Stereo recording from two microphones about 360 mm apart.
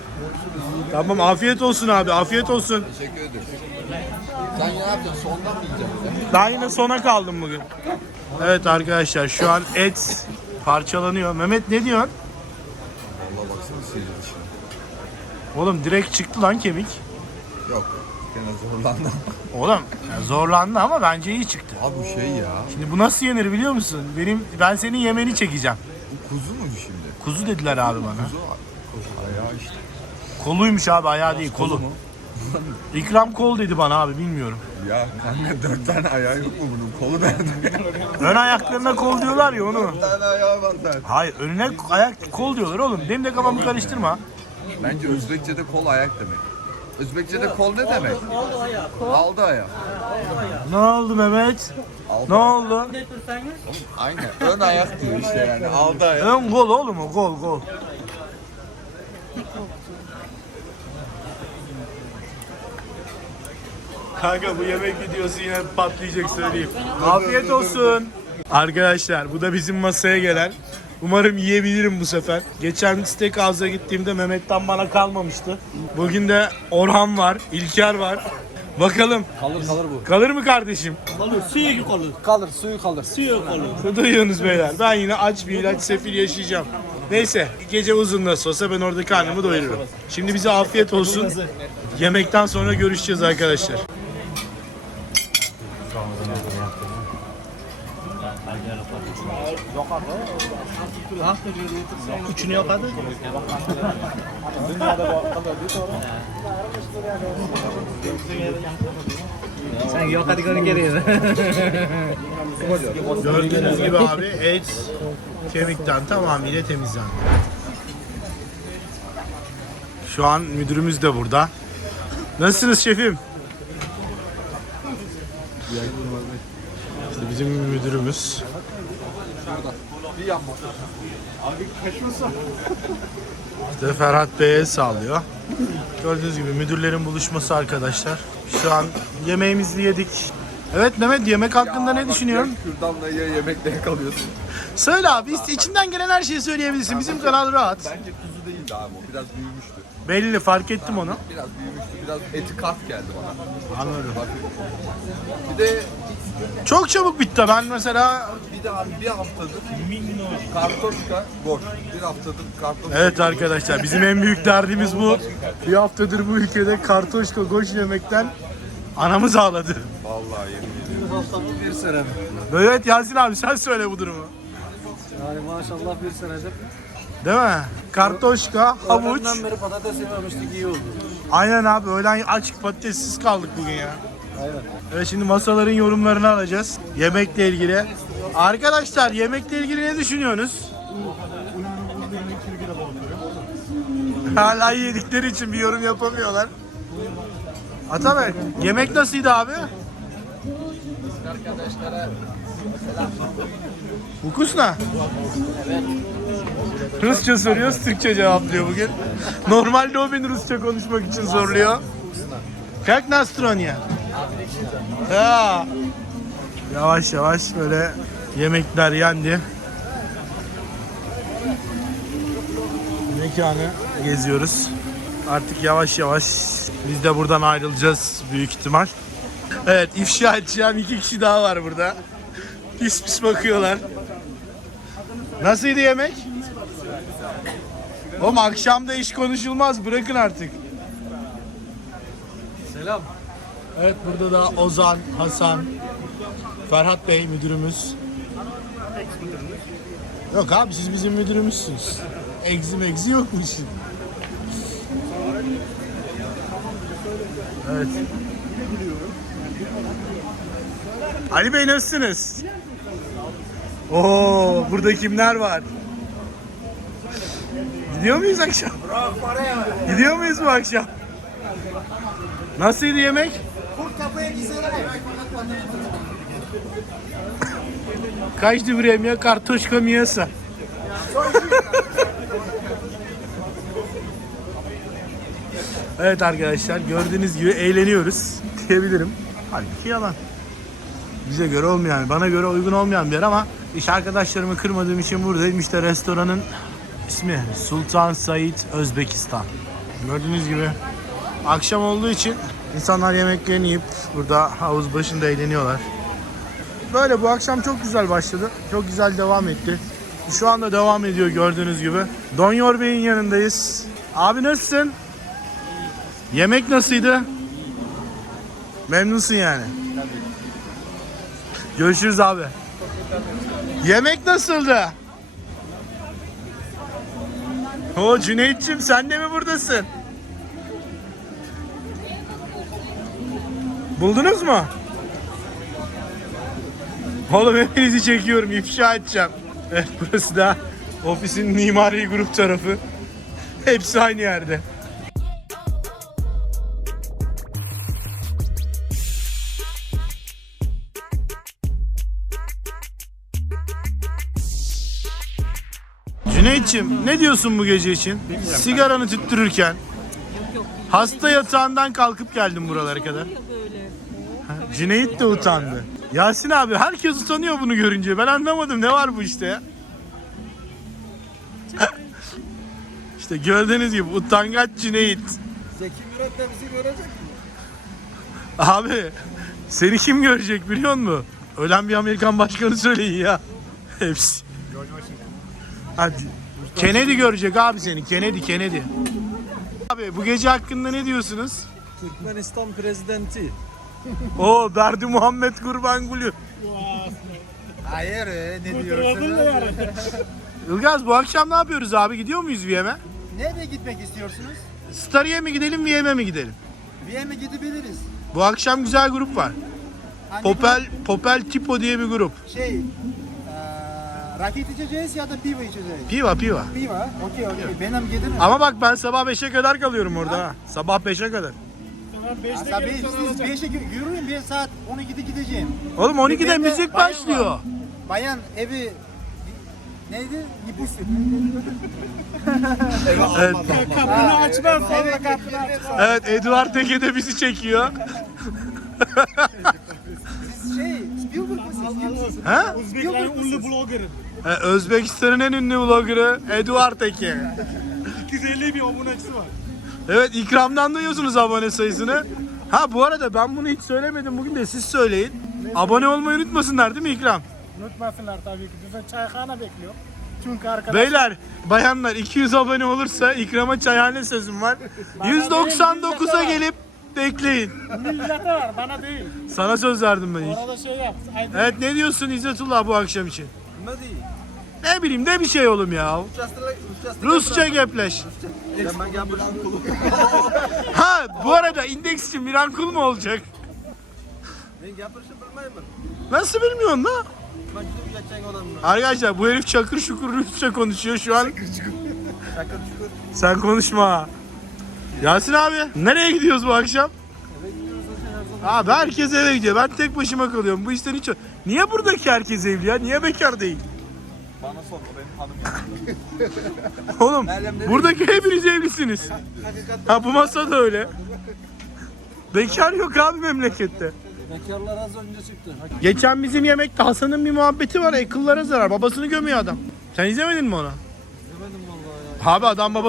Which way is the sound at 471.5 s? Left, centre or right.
Centre.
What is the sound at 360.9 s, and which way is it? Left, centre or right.
A man's voice, centre.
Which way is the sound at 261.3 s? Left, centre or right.
Centre.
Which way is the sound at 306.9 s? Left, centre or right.
Centre.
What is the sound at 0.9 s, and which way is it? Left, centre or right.
Speech, centre.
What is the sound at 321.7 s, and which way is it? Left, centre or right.
A man's voice, centre.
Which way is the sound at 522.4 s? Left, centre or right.
Centre.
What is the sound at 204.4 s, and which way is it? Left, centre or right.
Speech, centre.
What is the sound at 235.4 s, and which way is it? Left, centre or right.
Speech, centre.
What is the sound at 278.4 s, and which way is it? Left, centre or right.
Speech, centre.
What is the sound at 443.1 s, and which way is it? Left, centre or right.
A man's voice, left.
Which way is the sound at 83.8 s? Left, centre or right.
Centre.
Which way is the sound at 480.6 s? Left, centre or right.
Centre.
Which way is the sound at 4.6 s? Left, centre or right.
Centre.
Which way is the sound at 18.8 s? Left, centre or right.
Right.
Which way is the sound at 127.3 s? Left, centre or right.
Centre.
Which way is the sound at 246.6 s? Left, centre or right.
Centre.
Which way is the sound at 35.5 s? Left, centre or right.
Right.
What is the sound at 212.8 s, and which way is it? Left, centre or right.
Speech, centre.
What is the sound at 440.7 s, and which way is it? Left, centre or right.
A man's voice, centre.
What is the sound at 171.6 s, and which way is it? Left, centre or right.
Speech, right.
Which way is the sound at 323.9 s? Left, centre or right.
Centre.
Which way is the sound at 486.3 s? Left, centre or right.
Centre.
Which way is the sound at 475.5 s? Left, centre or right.
Centre.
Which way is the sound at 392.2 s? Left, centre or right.
Right.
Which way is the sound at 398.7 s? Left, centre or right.
Left.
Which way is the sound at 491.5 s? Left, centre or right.
Right.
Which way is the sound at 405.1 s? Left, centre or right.
Centre.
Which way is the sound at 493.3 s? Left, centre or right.
Centre.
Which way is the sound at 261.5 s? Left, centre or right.
Centre.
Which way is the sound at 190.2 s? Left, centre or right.
Centre.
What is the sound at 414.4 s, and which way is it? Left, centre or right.
Speech, centre.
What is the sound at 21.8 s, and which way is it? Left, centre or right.
Speech, right.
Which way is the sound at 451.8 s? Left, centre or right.
Centre.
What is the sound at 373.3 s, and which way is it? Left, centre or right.
A man's voice, centre.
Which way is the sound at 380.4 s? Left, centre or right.
Centre.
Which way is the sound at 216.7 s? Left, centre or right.
Centre.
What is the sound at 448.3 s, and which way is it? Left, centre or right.
A man's voice, centre.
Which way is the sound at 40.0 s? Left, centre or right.
Centre.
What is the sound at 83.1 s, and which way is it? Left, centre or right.
Speech, centre.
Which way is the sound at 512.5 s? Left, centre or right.
Centre.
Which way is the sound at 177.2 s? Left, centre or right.
Centre.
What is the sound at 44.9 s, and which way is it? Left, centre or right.
A man's voice, right.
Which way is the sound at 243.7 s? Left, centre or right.
Centre.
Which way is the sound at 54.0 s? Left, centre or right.
Centre.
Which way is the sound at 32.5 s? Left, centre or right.
Right.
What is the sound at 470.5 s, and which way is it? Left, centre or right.
Speech, centre.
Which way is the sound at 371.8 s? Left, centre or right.
Centre.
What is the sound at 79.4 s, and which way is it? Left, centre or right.
Speech, centre.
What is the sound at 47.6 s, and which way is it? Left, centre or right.
A man's voice, right.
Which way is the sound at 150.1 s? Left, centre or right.
Centre.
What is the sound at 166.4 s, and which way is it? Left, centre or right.
A man's voice, centre.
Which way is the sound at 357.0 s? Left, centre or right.
Centre.